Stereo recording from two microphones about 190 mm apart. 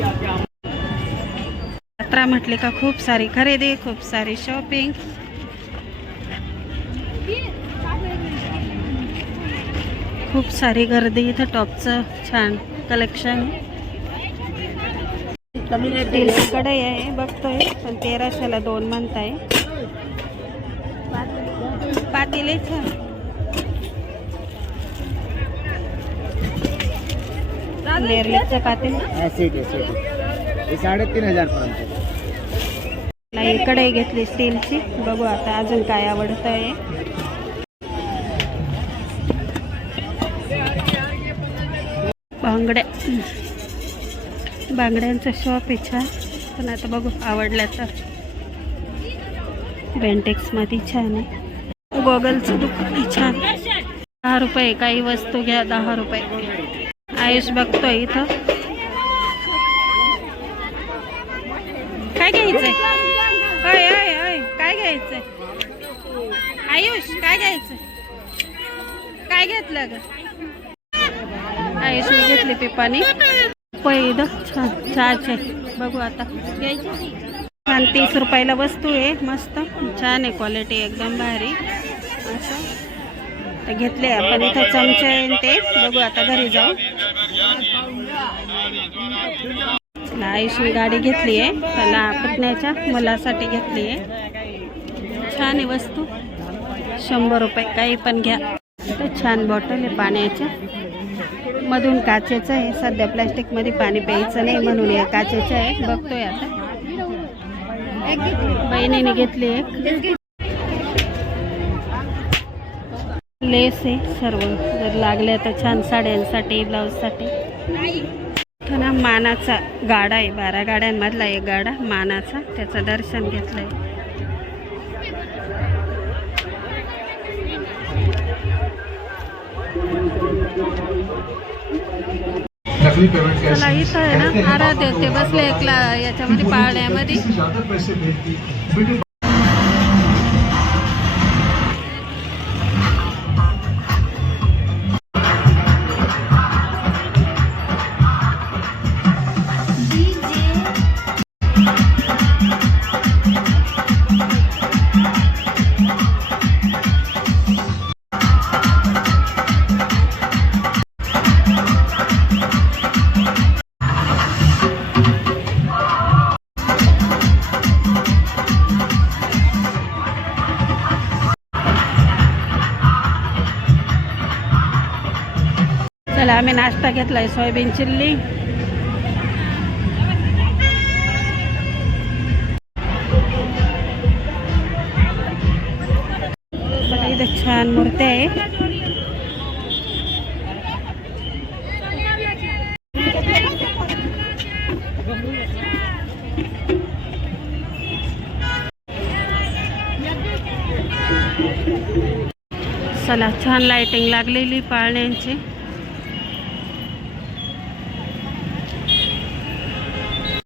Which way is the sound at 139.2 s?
30° right (ahead or behind).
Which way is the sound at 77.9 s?
10° left (ahead or behind).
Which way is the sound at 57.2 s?
5° right (ahead or behind).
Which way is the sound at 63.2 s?
30° right (ahead or behind).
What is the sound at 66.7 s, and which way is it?
A woman's voice, centre (ahead or behind).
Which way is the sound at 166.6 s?
15° left (ahead or behind).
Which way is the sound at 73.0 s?
20° left (ahead or behind).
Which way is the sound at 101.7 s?
10° right (ahead or behind).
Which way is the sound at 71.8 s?
5° right (ahead or behind).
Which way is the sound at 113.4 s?
5° right (ahead or behind).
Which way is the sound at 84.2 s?
Centre (ahead or behind).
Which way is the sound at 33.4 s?
5° right (ahead or behind).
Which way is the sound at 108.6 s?
Centre (ahead or behind).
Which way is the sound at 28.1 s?
10° right (ahead or behind).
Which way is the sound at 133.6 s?
5° right (ahead or behind).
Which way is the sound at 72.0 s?
15° left (ahead or behind).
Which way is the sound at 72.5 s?
10° right (ahead or behind).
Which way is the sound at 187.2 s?
10° right (ahead or behind).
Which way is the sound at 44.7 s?
5° right (ahead or behind).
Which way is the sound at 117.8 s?
55° right (ahead or behind).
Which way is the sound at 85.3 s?
10° left (ahead or behind).